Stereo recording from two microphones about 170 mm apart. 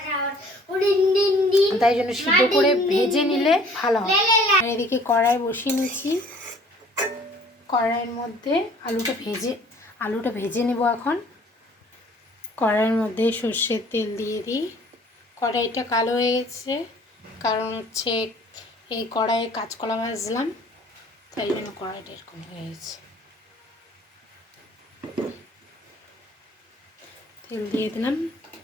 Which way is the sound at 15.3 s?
20° left (ahead or behind).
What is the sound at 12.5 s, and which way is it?
Speech, 10° left (ahead or behind).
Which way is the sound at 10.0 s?
10° left (ahead or behind).